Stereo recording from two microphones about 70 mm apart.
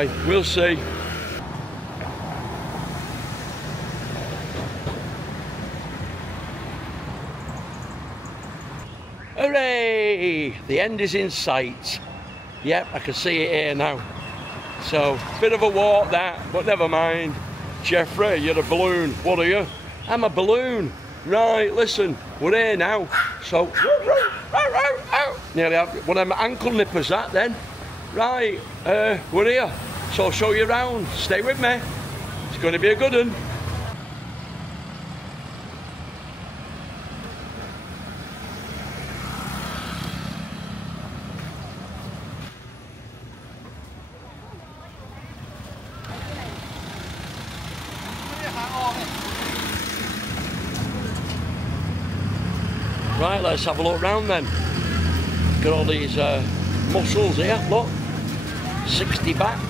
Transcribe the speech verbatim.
We'll see. Hooray! The end is in sight. Yep, I can see it here now. So, bit of a walk that, but never mind. Jeffrey, you're a balloon. What are you? I'm a balloon. Right, listen, we're here now. So, nearly have one of them ankle nippers that then. Right, uh, we're here. So I'll show you around. Stay with me. It's going to be a good one. Right, let's have a look round then. Got all these uh, mussels here, look. sixty back.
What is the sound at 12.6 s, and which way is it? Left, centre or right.
Speech, centre.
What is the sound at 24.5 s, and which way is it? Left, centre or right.
Speech, centre.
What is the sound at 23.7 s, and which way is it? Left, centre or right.
Bow-wow, left.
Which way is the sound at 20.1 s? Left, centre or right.
Centre.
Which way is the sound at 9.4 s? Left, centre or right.
Centre.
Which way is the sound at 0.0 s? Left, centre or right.
Centre.